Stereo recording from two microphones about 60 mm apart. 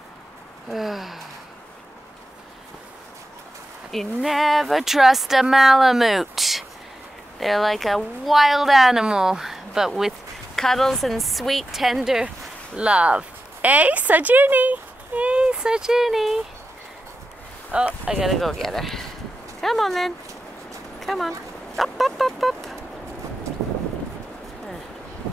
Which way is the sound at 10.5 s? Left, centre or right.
Centre.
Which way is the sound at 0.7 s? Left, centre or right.
Centre.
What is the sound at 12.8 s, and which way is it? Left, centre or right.
Speech, centre.